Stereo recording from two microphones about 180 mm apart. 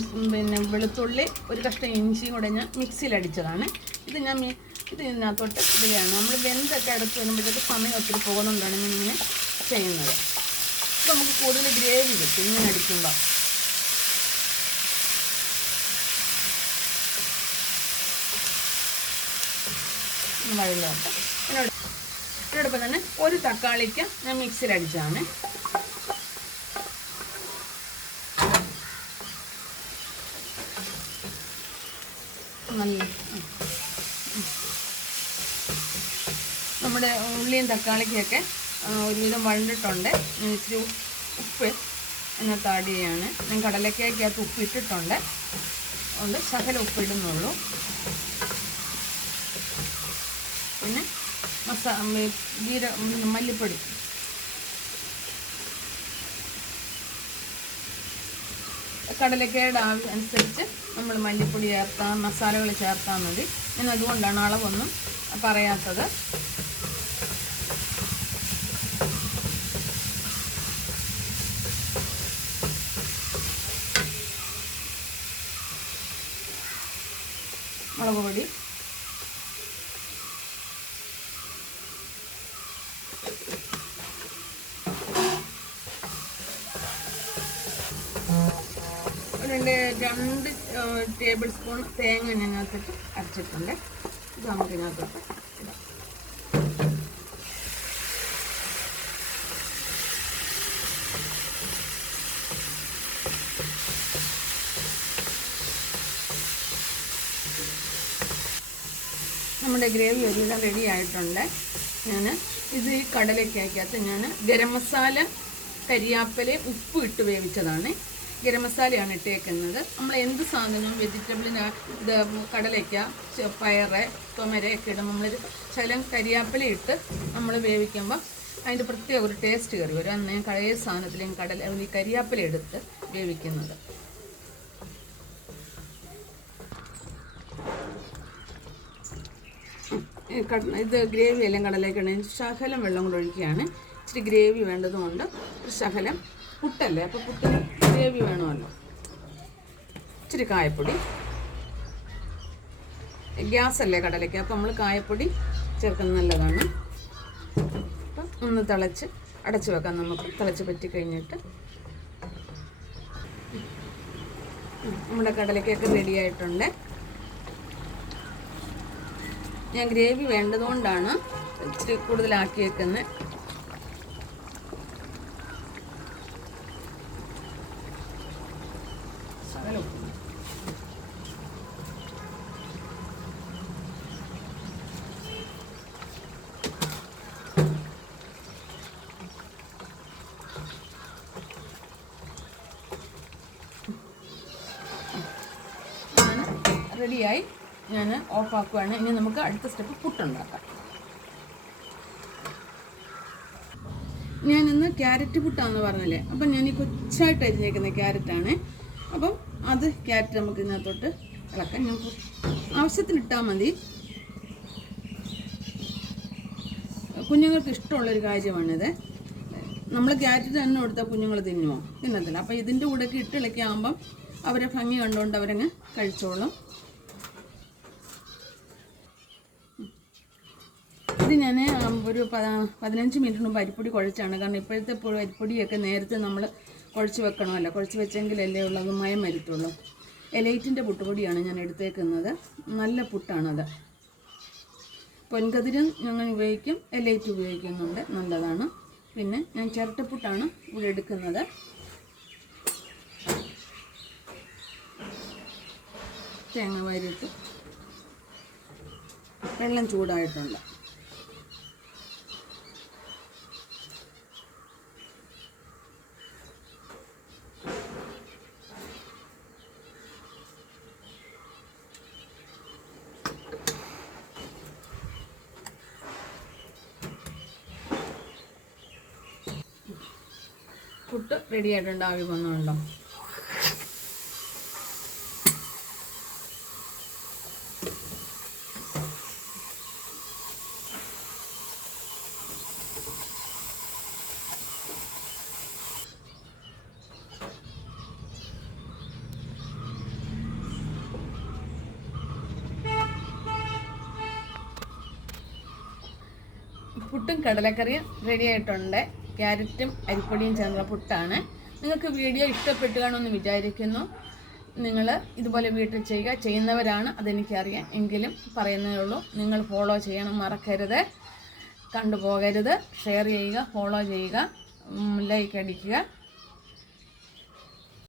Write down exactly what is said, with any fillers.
പിന്നെ വെളുത്തുള്ളി ഒരു കഷ്ണം ഇഞ്ചിയും കൂടെ ഞാൻ മിക്സിയിൽ അടിച്ചതാണ്. ഇത് ഞാൻ ഇത് ഇതിനകത്തോട്ട് ഇടുകയാണ്. നമ്മൾ വെന്തൊക്കെ അടച്ച് വരുമ്പോഴത്തേക്ക് സമയം ഒത്തിരി പോകുന്നതുകൊണ്ടാണ് ഞാൻ ഇങ്ങനെ ചെയ്യുന്നത്. അപ്പോൾ നമുക്ക് കൂടുതൽ ഗ്രേവി കിട്ടും ഇങ്ങനെ അടിക്കുമ്പോൾ. വഴിയിലോട്ട് എന്നോട് എന്നോടൊപ്പം തന്നെ ഒരു തക്കാളിക്ക് ഞാൻ മിക്സിയിൽ അടിച്ചതാണ്. നല്ല നമ്മുടെ ഉള്ളിയും തക്കാളിക്കൊക്കെ ഒരുവിധം വഴണ്ടിട്ടുണ്ട്. ഇച്ചിരി ഉപ്പ് എന്നൊക്കെ ആഡ് ചെയ്യാണ്. ഞാൻ കടലക്കകത്ത് ഉപ്പ് ഇട്ടിട്ടുണ്ട്, അതുകൊണ്ട് ശകല ഉപ്പിടുന്നുള്ളൂ. പിന്നെ മസാ ജീര മല്ലിപ്പൊടി കടലക്കയുടെ ആവി അനുസരിച്ച് നമ്മൾ മല്ലിപ്പൊടി ചേർത്താൽ മസാലകൾ ചേർത്താൽ മതി. ഞാൻ അതുകൊണ്ടാണ് അളവൊന്നും പറയാത്തത്. മുളക് പൊടി രണ്ട് രണ്ട് ടേബിൾ സ്പൂൺ തേങ്ങ ഇതിനകത്തിട്ട് അരച്ചിട്ടുണ്ട്. ഇത് നമുക്ക് ഇതിനകത്തോട്ട് ഇടാം. നമ്മുടെ ഗ്രേവി ഒരുവിധം റെഡി ആയിട്ടുണ്ട്. ഞാൻ ഇത് ഈ കടലക്കകത്ത് ഞാൻ ഗരം മസാല, കരിയാപ്പല, ഉപ്പ് ഇട്ട് വേവിച്ചതാണ്. ഗരം മസാലയാണ് ഇട്ടേക്കുന്നത്. നമ്മൾ എന്ത് സാധനവും വെജിറ്റബിളിന് ഇത് കടലയ്ക്ക, പയറ്, തൊമരയൊക്കെ ഇടും. നമ്മളൊരു ശകലം കരിയാപ്പല ഇട്ട് നമ്മൾ വേവിക്കുമ്പോൾ അതിൻ്റെ പ്രത്യേക ഒരു ടേസ്റ്റ് കയറി വരും. അന്ന് ഞാൻ കടയ സാധനത്തിലും കടല ഈ കരിയാപ്പല എടുത്ത് വേവിക്കുന്നത്. ഇത് ഗ്രേവി എല്ലാം കടലേക്കാണ്. ശകലം വെള്ളം കൂടെ ഒഴിക്കുകയാണ്. ഇച്ചിരി ഗ്രേവി വേണ്ടതുകൊണ്ട് ഒരു ശകലം പുട്ടല്ലേ, അപ്പോൾ പുട്ടിന് ഗ്രേവി വേണമല്ലോ. ഇച്ചിരി കായപ്പൊടി, ഗ്യാസല്ലേ കടലയ്ക്ക്, അപ്പോൾ നമ്മൾ കായപ്പൊടി ചേർക്കുന്നത് നല്ലതാണ്. അപ്പം ഒന്ന് തിളച്ച് അടച്ച് വെക്കാം. നമുക്ക് തിളച്ച് പറ്റി കഴിഞ്ഞിട്ട് നമ്മുടെ കടലയ്ക്കൊക്കെ റെഡി ആയിട്ടുണ്ട്. ഞാൻ ഗ്രേവി വേണ്ടതുകൊണ്ടാണ് ഇച്ചിരി കൂടുതലാക്കി വെക്കുന്നത്. Ano? റെഡിയായി ഞാൻ ഓഫ് ആക്കുകയാണ്. ഇനി നമുക്ക് അടുത്ത സ്റ്റെപ്പ് പുട്ടുണ്ടാക്കാം. ഞാനിന്ന് ക്യാരറ്റ് പുട്ടാണെന്ന് പറഞ്ഞില്ലേ, അപ്പം ഞാൻ ഈ കൊച്ചായിട്ട് അരിഞ്ഞേക്കുന്ന ക്യാരറ്റാണ്. അപ്പം അത് ക്യാരറ്റ് നമുക്ക് ഇതിനകത്തോട്ട് ഇളക്കാം. നമുക്ക് ആവശ്യത്തിനിട്ടാൽ മതി. കുഞ്ഞുങ്ങൾക്ക് ഇഷ്ടമുള്ളൊരു കാര്യമാണിത്. നമ്മൾ ക്യാരറ്റ് തന്നെ കൊടുത്താൽ കുഞ്ഞുങ്ങൾ തിന്നുമോ? തിന്നത്തില്ല. അപ്പോൾ ഇതിൻ്റെ കൂടെയൊക്കെ ഇട്ടിളക്കാകുമ്പം അവരെ ഭംഗി കണ്ടുകൊണ്ട് അവരങ്ങ് കഴിച്ചോളും. ഇത് ഞാൻ ഒരു പതിനഞ്ച് മിനിറ്റ് മുമ്പ് അരിപ്പൊടി കുഴച്ചാണ്. കാരണം ഇപ്പോഴത്തെ അരിപ്പൊടിയൊക്കെ നേരത്തെ നമ്മൾ കുഴച്ച് വെക്കണമല്ലോ. കുഴച്ച് വെച്ചെങ്കിലല്ലേ ഉള്ളത് മയം വരുത്തുള്ളൂ. എലൈറ്റിൻ്റെ പുട്ടുപൊടിയാണ് ഞാൻ എടുത്തേക്കുന്നത്. നല്ല പുട്ടാണത്. പൊൻകതിരും ഞങ്ങൾ ഉപയോഗിക്കും, എലൈറ്റ് ഉപയോഗിക്കുന്നുണ്ട്, നല്ലതാണ്. പിന്നെ ഞാൻ ചിരട്ടപ്പുട്ടാണ് ഇവിടെ എടുക്കുന്നത്. തേങ്ങ വാരിയിട്ട് വെള്ളം ചൂടായിട്ടുണ്ട്. പുട്ട് റെഡി ആയിട്ടുണ്ട്. ആവി വന്നുണ്ടോ? പുട്ടും കടലക്കറിയും റെഡി ആയിട്ടുണ്ട്. ക്യാരറ്റും അരിപ്പൊടിയും ചേർന്ന പുട്ടാണ്. നിങ്ങൾക്ക് വീഡിയോ ഇഷ്ടപ്പെട്ടു കാണുമെന്ന് വിചാരിക്കുന്നു. നിങ്ങൾ ഇതുപോലെ വീട്ടിൽ ചെയ്യുക. ചെയ്യുന്നവരാണ്, അതെനിക്കറിയാം. എങ്കിലും പറയുന്നതേ ഉള്ളൂ. നിങ്ങൾ ഫോളോ ചെയ്യണം, മറക്കരുത്. കണ്ടുപോകരുത്. ഷെയർ ചെയ്യുക, ഫോളോ ചെയ്യുക, ലൈക്ക് അടിക്കുക.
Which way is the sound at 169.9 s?
55° left (ahead or behind).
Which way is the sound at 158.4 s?
60° left (ahead or behind).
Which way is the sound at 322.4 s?
15° left (ahead or behind).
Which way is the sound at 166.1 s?
50° left (ahead or behind).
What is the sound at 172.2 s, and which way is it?
Speech, 70° left (ahead or behind).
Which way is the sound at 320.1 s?
15° left (ahead or behind).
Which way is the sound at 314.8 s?
15° left (ahead or behind).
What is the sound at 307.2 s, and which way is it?
A woman's voice, 10° left (ahead or behind).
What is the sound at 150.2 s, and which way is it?
A woman's voice, 65° left (ahead or behind).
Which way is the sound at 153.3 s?
65° left (ahead or behind).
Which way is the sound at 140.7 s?
60° left (ahead or behind).